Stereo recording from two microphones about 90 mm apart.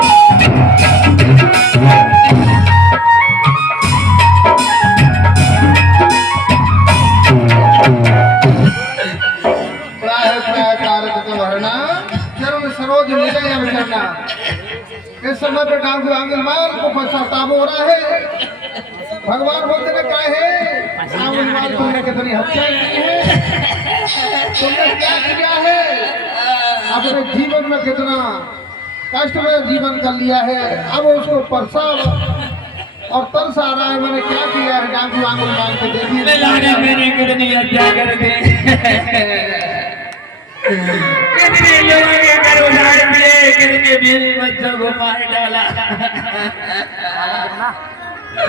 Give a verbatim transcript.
इस समय पे डांग आंगन मार को पश्चाताप हो रहा है। भगवान बोलते ने क्या है आंगन मार तुमने कितनी हत्या की है, तुमने क्या किया है, अपने जीवन में कितना कष्ट में जीवन कर लिया है। अब उसको परसाव और तरस आ रहा है मैंने क्या किया है। डांग आंगन मार के देखिए मैंने कितनी हत्या कर दी, कितने लोगों के घर उजाड़ मिले, कितने मेरे बच्चों को मार डाला।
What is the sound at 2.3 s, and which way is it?
Music, 5° right (ahead or behind).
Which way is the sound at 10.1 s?
Centre (ahead or behind).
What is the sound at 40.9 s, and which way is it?
Speech, 40° left (ahead or behind).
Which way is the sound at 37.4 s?
75° left (ahead or behind).